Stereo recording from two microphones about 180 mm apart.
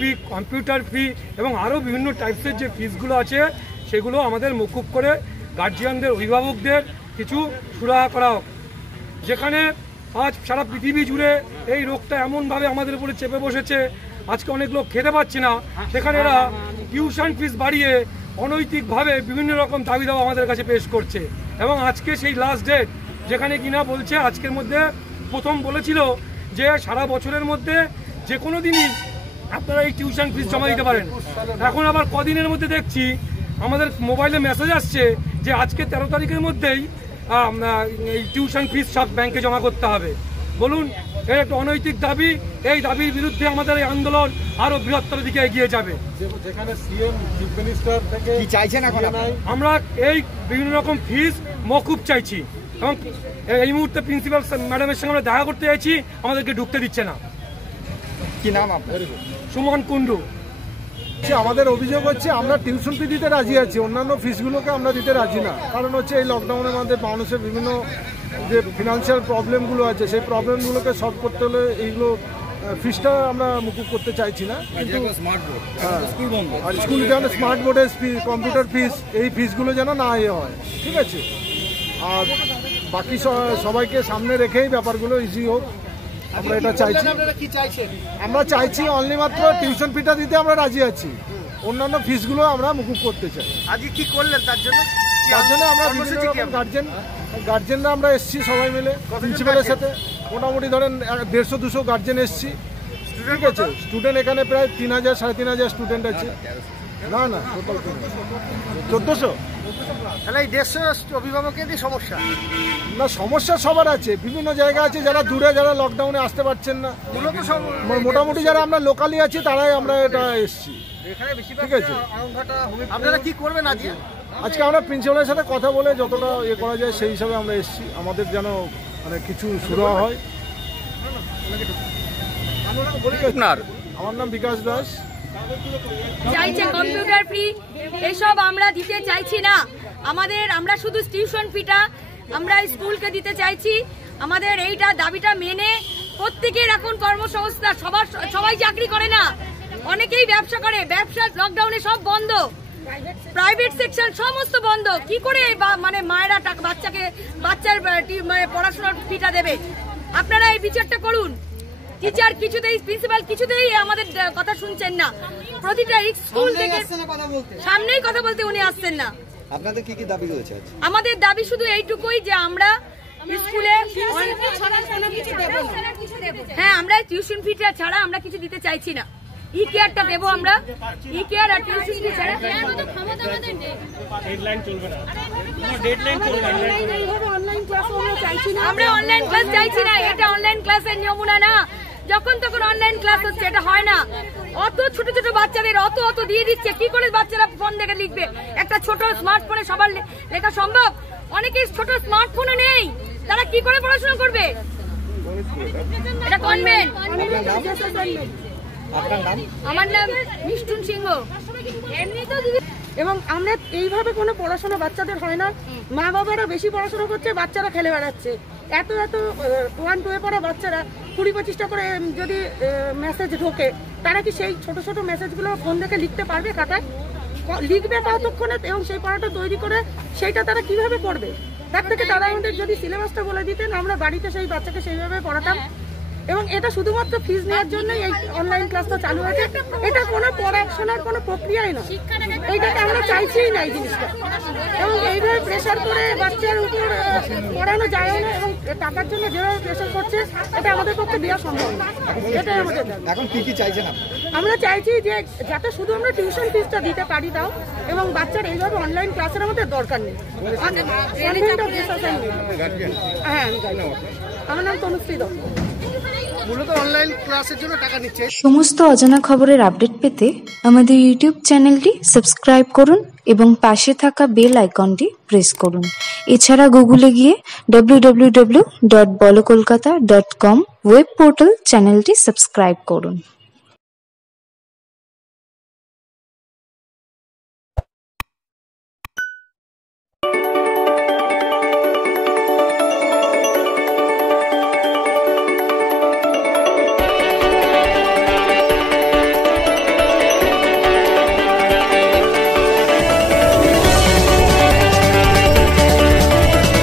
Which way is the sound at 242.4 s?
5° right (ahead or behind).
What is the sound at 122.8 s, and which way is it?
A man's voice, 10° left (ahead or behind).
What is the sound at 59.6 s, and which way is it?
Speech, centre (ahead or behind).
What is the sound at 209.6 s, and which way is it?
A woman's voice, 5° right (ahead or behind).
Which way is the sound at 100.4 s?
10° right (ahead or behind).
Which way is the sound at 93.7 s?
15° left (ahead or behind).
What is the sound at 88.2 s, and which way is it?
Speech, 15° right (ahead or behind).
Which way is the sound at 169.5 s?
45° right (ahead or behind).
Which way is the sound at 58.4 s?
60° left (ahead or behind).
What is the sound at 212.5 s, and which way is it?
Speech, centre (ahead or behind).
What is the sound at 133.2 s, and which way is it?
Speech, 10° right (ahead or behind).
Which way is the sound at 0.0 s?
Centre (ahead or behind).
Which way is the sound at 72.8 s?
10° right (ahead or behind).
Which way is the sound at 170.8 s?
5° right (ahead or behind).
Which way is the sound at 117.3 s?
10° left (ahead or behind).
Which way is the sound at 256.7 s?
5° right (ahead or behind).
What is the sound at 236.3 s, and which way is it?
A woman's voice, 5° right (ahead or behind).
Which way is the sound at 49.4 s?
Centre (ahead or behind).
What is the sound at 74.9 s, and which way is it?
Speech, 50° right (ahead or behind).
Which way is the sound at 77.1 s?
5° right (ahead or behind).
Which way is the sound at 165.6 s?
10° right (ahead or behind).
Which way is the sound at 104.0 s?
10° right (ahead or behind).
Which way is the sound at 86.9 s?
35° left (ahead or behind).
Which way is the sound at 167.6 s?
5° right (ahead or behind).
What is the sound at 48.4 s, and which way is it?
Speech, 50° left (ahead or behind).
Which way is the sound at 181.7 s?
45° left (ahead or behind).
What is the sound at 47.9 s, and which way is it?
A man's voice, 15° right (ahead or behind).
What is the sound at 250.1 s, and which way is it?
A woman's voice, 5° right (ahead or behind).